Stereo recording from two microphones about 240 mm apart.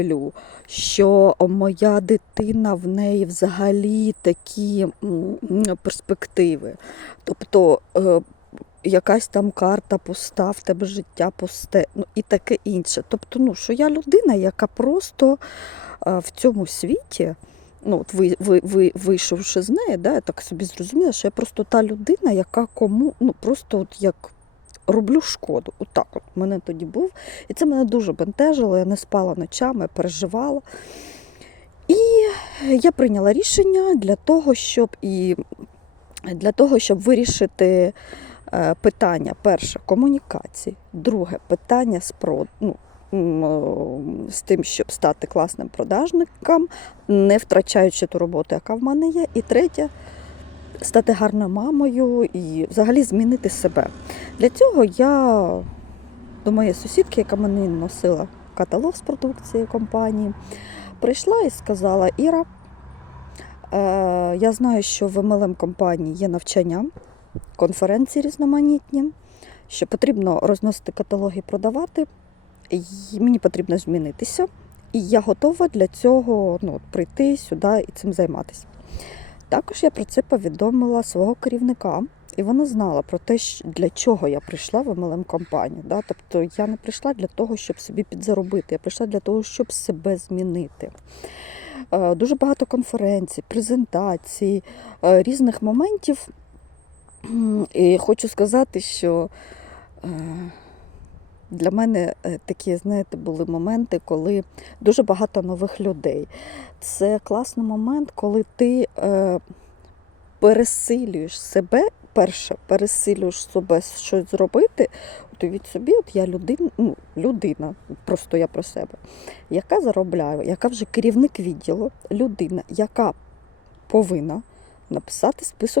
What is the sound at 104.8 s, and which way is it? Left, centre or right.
A woman's voice, left.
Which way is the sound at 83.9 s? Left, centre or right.
Left.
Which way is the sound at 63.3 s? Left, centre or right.
Left.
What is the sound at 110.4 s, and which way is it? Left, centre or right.
A woman's voice, left.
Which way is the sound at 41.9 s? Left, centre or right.
Left.